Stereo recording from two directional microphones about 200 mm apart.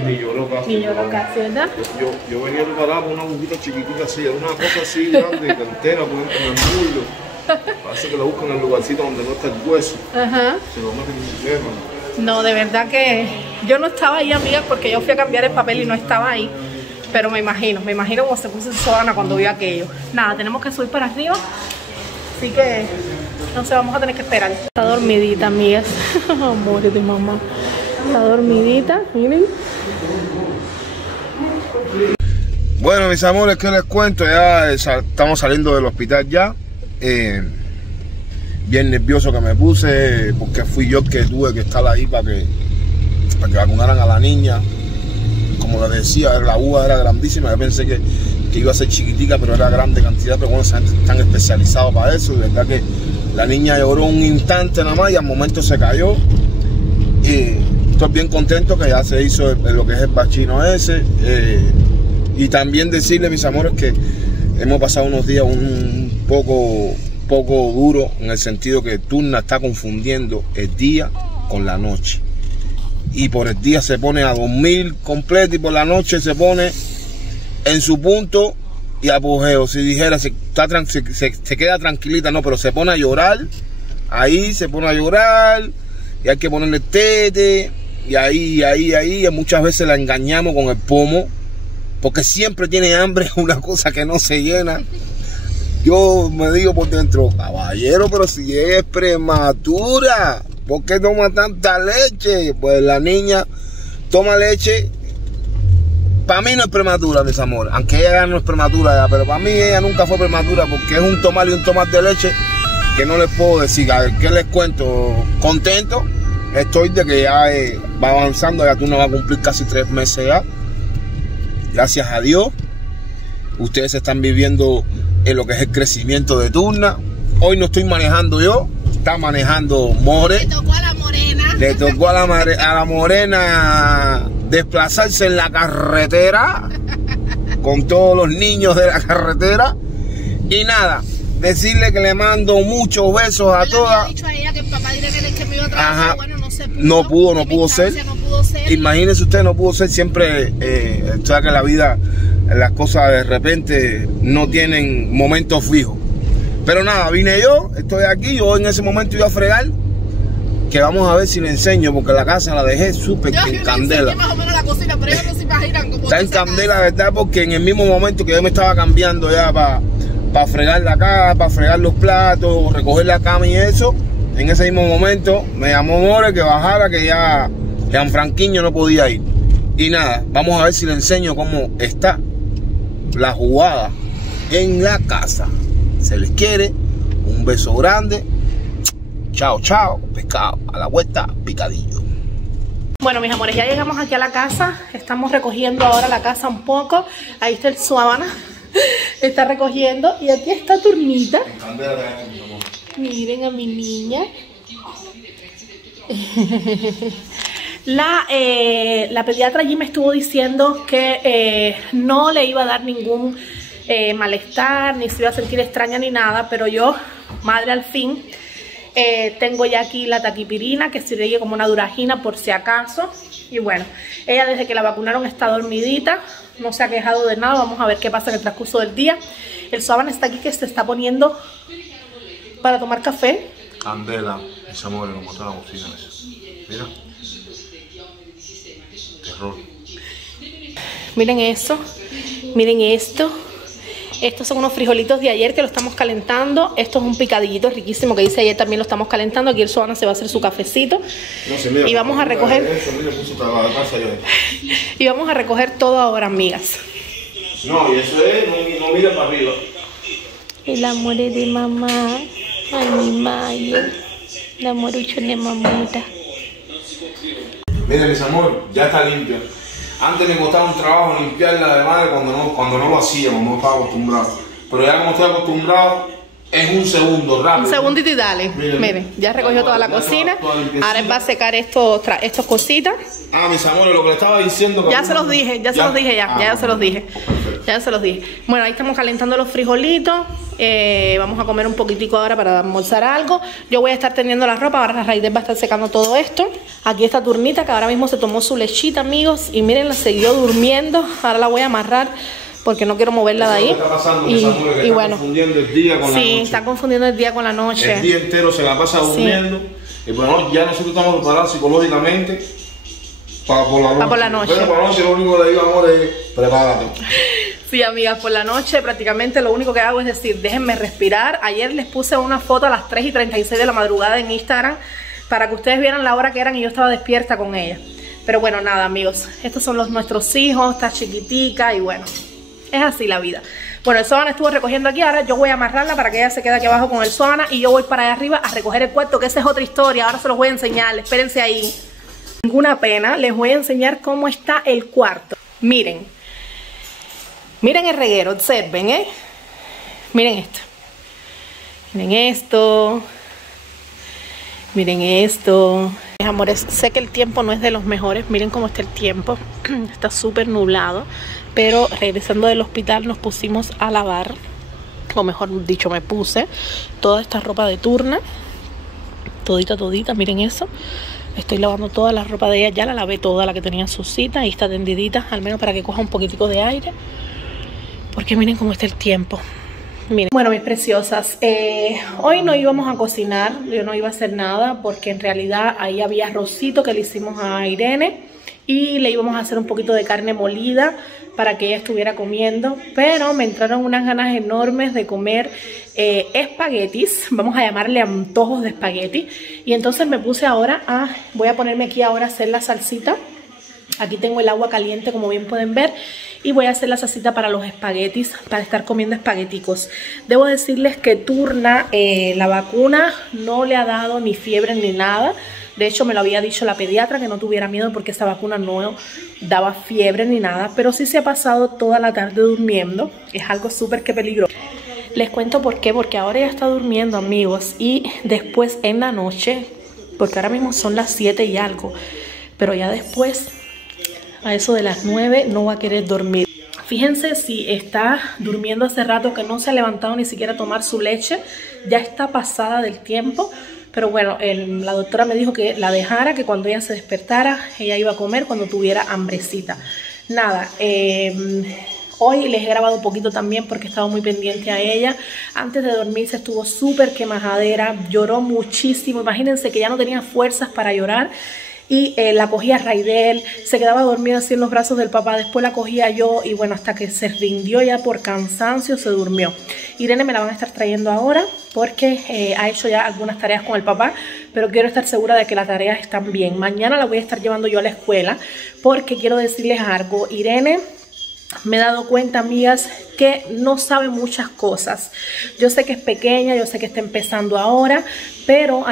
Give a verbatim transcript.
Millón Cáceres. Millón Cáceres, ¿verdad? Yo, yo venía preparado con una agujita chiquitica así, una cosa así grande, cantera, por ejemplo, en el muslo. Parece que lo buscan en el lugarcito donde no está el hueso. Ajá. Se lo meten en el dedo. No, de verdad que yo no estaba ahí, amiga, porque yo fui a cambiar el papel y no estaba ahí. Pero me imagino, me imagino cómo se puso Susana cuando vio aquello. Nada, tenemos que subir para arriba. Así que, no sé, vamos a tener que esperar. Está dormidita, amigas. Amor de mamá. Está dormidita, miren. Bueno, mis amores, ¿qué les cuento? Ya estamos saliendo del hospital ya. Eh, bien nervioso que me puse, porque fui yo que tuve que estar ahí para que, para que vacunaran a la niña. Como les decía, la aguja era grandísima. Yo pensé que, que iba a ser chiquitica, pero era grande cantidad. Pero bueno, esa gente están especializados para eso. De verdad que la niña lloró un instante nada más y al momento se cayó. Y estoy bien contento que ya se hizo el, lo que es el bachino ese. Eh, y también decirles, mis amores, que hemos pasado unos días un poco, poco duro, en el sentido que Turna está confundiendo el día con la noche. Y por el día se pone a dormir completo y por la noche se pone en su punto y apogeo. Si dijera, se, está, se, se, se queda tranquilita, no, pero se pone a llorar. Ahí se pone a llorar y hay que ponerle tete. Y ahí, ahí, ahí, muchas veces la engañamos con el pomo, porque siempre tiene hambre, una cosa que no se llena. Yo me digo por dentro, caballero, pero si es prematura, ¿por qué toma tanta leche? Pues la niña toma leche. Para mí no es prematura, mis amores, aunque ella no es prematura ya, pero para mí ella nunca fue prematura, porque es un tomar y un tomar de leche que no les puedo decir. A ver, ¿qué les cuento? Contento estoy de que ya eh, va avanzando, ya Turna va a cumplir casi tres meses ya. Gracias a Dios. Ustedes están viviendo en lo que es el crecimiento de Turna. Hoy no estoy manejando yo, está manejando More. Le tocó a la morena. Le tocó a la, a la morena desplazarse en la carretera con todos los niños de la carretera. Y nada, decirle que le mando muchos besos a todas. Le dicho a ella que el papá diría que me iba a trabajar. Bueno, no se pudo. No pudo, no pudo ser. No pudo ser. Imagínense usted, no pudo ser. Siempre, eh, o sea que la vida, las cosas de repente no tienen momentos fijos. Pero nada, vine yo, estoy aquí, yo en ese momento iba a fregar, que vamos a ver si le enseño, porque la casa la dejé súper en candela. Más o menos la cocina, pero ellos no se imaginan cómo está en candela, ¿verdad? Porque en el mismo momento que yo me estaba cambiando ya para pa fregar la casa, para fregar los platos, recoger la cama y eso, en ese mismo momento me llamó More que bajara, que ya Gianfranquiño no podía ir. Y nada, vamos a ver si le enseño cómo está la jugada en la casa. Se les quiere, un beso grande. Chao, chao, pescado, a la vuelta, picadillo. Bueno, mis amores, ya llegamos aquí a la casa. Estamos recogiendo ahora la casa un poco. Ahí está el Suábana, está recogiendo. Y aquí está Turnita. Miren a mi niña. La, eh, la pediatra allí me estuvo diciendo que eh, no le iba a dar ningún eh, malestar, ni se iba a sentir extraña ni nada, pero yo, madre al fin, eh, tengo ya aquí la taquipirina, que sirve como una duragina por si acaso. Y bueno, ella desde que la vacunaron está dormidita, no se ha quejado de nada. Vamos a ver qué pasa en el transcurso del día. El Suábana está aquí que se está poniendo para tomar café. Candela, mis amores, nos muestra la bocina. Mira. Terror. Miren eso, miren esto. Estos son unos frijolitos de ayer que lo estamos calentando. Esto es un picadillito riquísimo que dice ayer, también lo estamos calentando. Aquí el Suábana se va a hacer su cafecito. No, sí, mira, y vamos a recoger eso, mira, y vamos a recoger todo ahora, amigas. No, y eso es, no, no mira para arriba. El amor de mamá. Ay, mi Mayo. Na Marucho ni mamita. Mira, mis amor, ya está limpia. Antes me costaba un trabajo limpiarla de madre cuando no, cuando no lo hacíamos, no estaba acostumbrado. Pero ya como estoy acostumbrado, es un segundo, rápido. Un segundito y dale. Miren, miren ya recogió toda la cocina. Toda, toda ahora él va a secar estos, estos cositas. Ah, mis amores, lo que le estaba diciendo. Ya se los dije, ya, ya se los dije, ya, ah, ya se los dije. Perfecto. Ya se los dije. Bueno, ahí estamos calentando los frijolitos. Eh, vamos a comer un poquitico ahora para almorzar algo. Yo voy a estar tendiendo la ropa. Ahora Raider va a estar secando todo esto. Aquí está Turnita, que ahora mismo se tomó su lechita, amigos. Y miren, la siguió durmiendo. Ahora la voy a amarrar porque no quiero moverla de ahí. Está pasando, y, amores, que y está bueno, confundiendo el día con sí, la noche. Sí, está confundiendo el día con la noche. El día entero se la pasa durmiendo. Sí. Y bueno, ya nosotros estamos preparados psicológicamente para por la noche. Para por la noche. Pero por la noche lo único que le digo, amor, es prepárate. Sí, amigas, por la noche prácticamente lo único que hago es decir, déjenme respirar. Ayer les puse una foto a las tres y treinta y seis de la madrugada en Instagram para que ustedes vieran la hora que eran y yo estaba despierta con ella. Pero bueno, nada, amigos, estos son los nuestros hijos, está chiquitica y bueno, es así la vida. Bueno, el Sóbana estuvo recogiendo aquí, ahora yo voy a amarrarla para que ella se quede aquí abajo con el Sóbana y yo voy para allá arriba a recoger el cuarto, que esa es otra historia, ahora se los voy a enseñar, espérense ahí. Ninguna pena, les voy a enseñar cómo está el cuarto. Miren, miren el reguero, observen, ¿eh? Miren esto. Miren esto. Miren esto. Mis amores, sé que el tiempo no es de los mejores. Miren cómo está el tiempo. Está súper nublado. Pero regresando del hospital nos pusimos a lavar. O mejor dicho, me puse toda esta ropa de Turna. Todita, todita, miren eso. Estoy lavando toda la ropa de ella. Ya la lavé toda, la que tenía sucita. Y está tendidita, al menos para que coja un poquitico de aire. Porque miren cómo está el tiempo. Miren. Bueno, mis preciosas, eh, hoy no íbamos a cocinar. Yo no iba a hacer nada porque en realidad ahí había arrocito que le hicimos a Irene. Y le íbamos a hacer un poquito de carne molida para que ella estuviera comiendo. Pero me entraron unas ganas enormes de comer eh, espaguetis. Vamos a llamarle antojos de espagueti. Y entonces me puse ahora a... Voy a ponerme aquí ahora a hacer la salsita. Aquí tengo el agua caliente, como bien pueden ver. Y voy a hacer la salsita para los espaguetis, para estar comiendo espagueticos. Debo decirles que Turna, eh, la vacuna, no le ha dado ni fiebre ni nada. De hecho, me lo había dicho la pediatra que no tuviera miedo porque esa vacuna no daba fiebre ni nada. Pero sí se ha pasado toda la tarde durmiendo. Es algo súper que peligroso. Les cuento por qué. Porque ahora ella está durmiendo, amigos. Y después en la noche, porque ahora mismo son las siete y algo. Pero ya después, a eso de las nueve, no va a querer dormir. Fíjense, si está durmiendo hace rato que no se ha levantado ni siquiera a tomar su leche. Ya está pasada del tiempo. Pero bueno, el, la doctora me dijo que la dejara, que cuando ella se despertara, ella iba a comer cuando tuviera hambrecita. Nada, eh, hoy les he grabado un poquito también porque estaba muy pendiente a ella. Antes de dormirse estuvo súper quemajadera, lloró muchísimo. Imagínense que ya no tenía fuerzas para llorar. Y eh, la cogía Raider, se quedaba dormida así en los brazos del papá, después la cogía yo y bueno, hasta que se rindió ya por cansancio se durmió. Irene me la van a estar trayendo ahora porque eh, ha hecho ya algunas tareas con el papá, pero quiero estar segura de que las tareas están bien. Mañana la voy a estar llevando yo a la escuela porque quiero decirles algo. Irene, me he dado cuenta, amigas, que no sabe muchas cosas. Yo sé que es pequeña, yo sé que está empezando ahora, pero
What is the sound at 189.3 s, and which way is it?
A woman's voice, 10° left (ahead or behind).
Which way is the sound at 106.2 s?
10° left (ahead or behind).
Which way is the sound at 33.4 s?
25° left (ahead or behind).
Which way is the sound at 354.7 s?
5° left (ahead or behind).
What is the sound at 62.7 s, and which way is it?
Speech, 30° left (ahead or behind).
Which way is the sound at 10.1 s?
10° right (ahead or behind).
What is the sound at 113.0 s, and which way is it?
A man's voice, 10° left (ahead or behind).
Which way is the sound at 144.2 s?
50° left (ahead or behind).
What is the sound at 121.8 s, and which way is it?
Speech, 10° left (ahead or behind).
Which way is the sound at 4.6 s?
5° right (ahead or behind).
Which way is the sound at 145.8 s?
10° left (ahead or behind).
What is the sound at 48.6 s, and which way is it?
Speech, 25° left (ahead or behind).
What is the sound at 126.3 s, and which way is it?
Speech, 10° left (ahead or behind).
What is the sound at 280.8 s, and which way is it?
A woman's voice, 5° left (ahead or behind).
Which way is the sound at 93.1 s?
10° left (ahead or behind).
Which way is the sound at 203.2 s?
30° right (ahead or behind).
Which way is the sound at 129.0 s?
10° left (ahead or behind).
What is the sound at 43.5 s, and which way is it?
A man's voice, 20° left (ahead or behind).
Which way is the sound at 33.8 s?
10° left (ahead or behind).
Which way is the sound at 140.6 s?
10° left (ahead or behind).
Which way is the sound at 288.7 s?
10° right (ahead or behind).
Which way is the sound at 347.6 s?
5° left (ahead or behind).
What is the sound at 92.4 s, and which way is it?
A man's voice, 10° left (ahead or behind).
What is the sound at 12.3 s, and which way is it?
Speech, centre (ahead or behind).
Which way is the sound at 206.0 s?
20° right (ahead or behind).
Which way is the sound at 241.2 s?
Centre (ahead or behind).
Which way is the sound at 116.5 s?
10° left (ahead or behind).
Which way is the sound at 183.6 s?
10° left (ahead or behind).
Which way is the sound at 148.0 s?
50° left (ahead or behind).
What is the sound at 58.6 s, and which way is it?
Speech, 10° left (ahead or behind).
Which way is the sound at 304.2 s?
30° right (ahead or behind).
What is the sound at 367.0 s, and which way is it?
Speech, 30° left (ahead or behind).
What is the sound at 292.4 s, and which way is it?
Speech, 55° right (ahead or behind).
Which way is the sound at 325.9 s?
5° left (ahead or behind).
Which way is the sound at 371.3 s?
10° left (ahead or behind).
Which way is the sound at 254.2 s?
5° left (ahead or behind).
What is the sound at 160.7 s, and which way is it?
A man's voice, 10° left (ahead or behind).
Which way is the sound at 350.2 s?
5° left (ahead or behind).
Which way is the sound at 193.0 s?
5° left (ahead or behind).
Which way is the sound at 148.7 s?
5° left (ahead or behind).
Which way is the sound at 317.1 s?
5° left (ahead or behind).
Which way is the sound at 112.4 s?
50° left (ahead or behind).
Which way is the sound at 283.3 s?
50° left (ahead or behind).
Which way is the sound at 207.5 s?
Centre (ahead or behind).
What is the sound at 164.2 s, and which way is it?
Speech, 50° left (ahead or behind).